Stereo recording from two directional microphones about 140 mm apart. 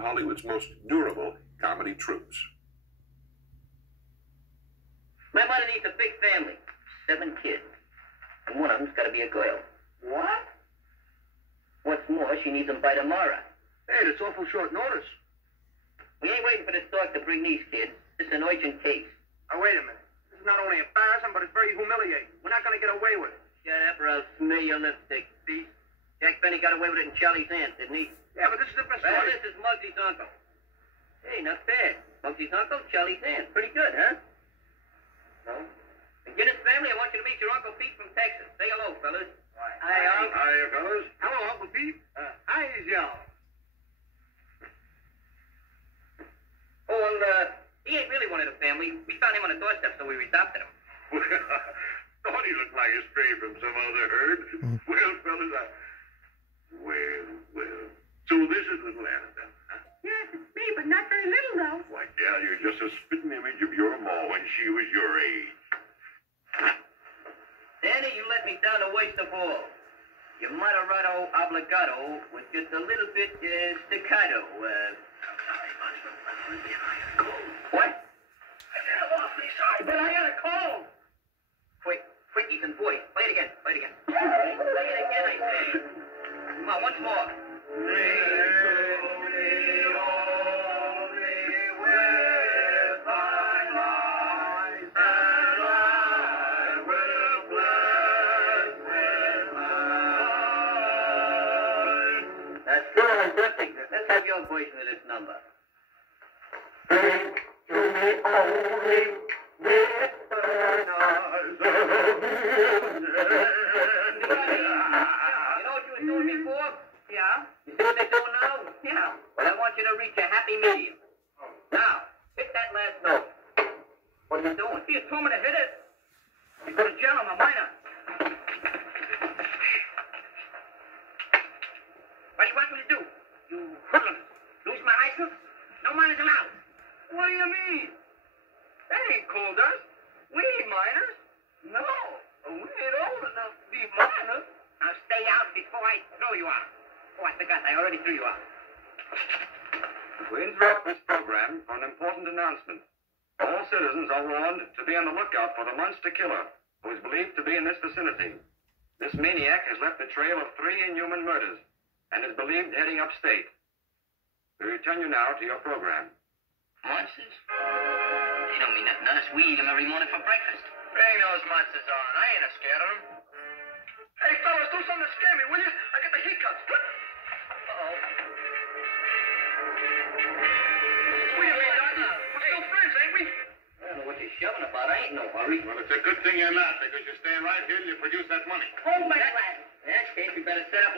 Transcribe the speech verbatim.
Hollywood's most durable comedy troops. My mother needs a big family, seven kids, and one of them's got to be a girl. What? What's more, she needs them by tomorrow. Hey, that's awful short notice. We ain't waiting for the stock to bring these kids. It's an urgent case. Now, wait a minute. This is not only embarrassing, but it's very humiliating. We're not going to get away with it. Shut up or I'll smear your lipstick, see? Jack Benny got away with it in Charlie's aunt, didn't he? Yeah, but this is a different story. Well, this is Muggsy's uncle. Hey, not bad. Muggsy's uncle, Charlie's aunt. Pretty good, huh? No? McGinnis family, I want you to meet your Uncle Pete from Texas. Say hello, fellas. Hi, hi, Uncle. Hi, fellas. Hello, Uncle Pete. Uh, hi, y'all. Oh, well, uh, he ain't really one of the family. We found him on the doorstep, so we adopted him. Well, thought he looked like a stray from some other herd. Mm. Well, fellas, I... Well, well. So this is little Annabelle, huh? Yes, it's me, but not very little, though. Why, Gal, you're just a spitting image of your ma when she was your age. Danny, you let me down the worst of all. Your moderato obligato was just a little bit uh, staccato. Uh... What? I said I'm awfully sorry, but I had a cold. Quick, quick, Ethan, boy, play it again, play it again. Play it again, I say. Come on, once more. Let's have your version of this number. You know what you were doing before? Yeah. You see what they're doing now? Yeah. Well, I want you to reach a happy medium. Now, hit that last note. What are you doing? See, you told me to hit it. You go to jail on my minor. What do you want me to do? You hoodlum. Lose my license? No minors allowed. What do you mean? That ain't called us. We ain't minors. No. We ain't old enough to be minors. Now stay out before I throw you out. Oh, I forgot. I already threw you out. We interrupt this program for an important announcement. All citizens are warned to be on the lookout for the monster killer who is believed to be in this vicinity. This maniac has left a trail of three inhuman murders and is believed heading upstate. We return you now to your program. Monsters? They don't mean nothing to us. We eat them every morning for breakfast. Bring those monsters on. I ain't scared of them. Hey, fellas, do something to scare me, will you? I got the hiccups. Uh-oh. We ain't nothing. We're still friends, ain't we? I don't know what you're shoving about. I ain't no hurry. Well, it's a good thing you're not, because you're staying right here and you produce that money. Hold my glass. In that case, we better set up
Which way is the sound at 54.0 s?
10° right (ahead or behind).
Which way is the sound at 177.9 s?
25° right (ahead or behind).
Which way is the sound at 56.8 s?
25° right (ahead or behind).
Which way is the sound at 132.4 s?
20° right (ahead or behind).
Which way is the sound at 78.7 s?
25° right (ahead or behind).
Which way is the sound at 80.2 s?
25° right (ahead or behind).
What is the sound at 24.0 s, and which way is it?
A man's voice, 30° right (ahead or behind).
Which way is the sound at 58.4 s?
20° right (ahead or behind).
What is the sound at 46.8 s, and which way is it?
A man's voice, 10° right (ahead or behind).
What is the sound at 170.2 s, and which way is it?
A man's voice, 20° right (ahead or behind).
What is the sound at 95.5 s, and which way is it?
Music, 25° right (ahead or behind).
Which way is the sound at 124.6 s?
15° right (ahead or behind).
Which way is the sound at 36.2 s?
15° right (ahead or behind).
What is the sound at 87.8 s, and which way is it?
Synthetic singing, 25° right (ahead or behind).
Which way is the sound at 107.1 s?
10° left (ahead or behind).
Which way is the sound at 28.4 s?
15° right (ahead or behind).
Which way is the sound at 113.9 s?
15° right (ahead or behind).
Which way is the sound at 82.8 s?
30° right (ahead or behind).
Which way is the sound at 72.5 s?
20° right (ahead or behind).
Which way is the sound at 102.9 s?
5° left (ahead or behind).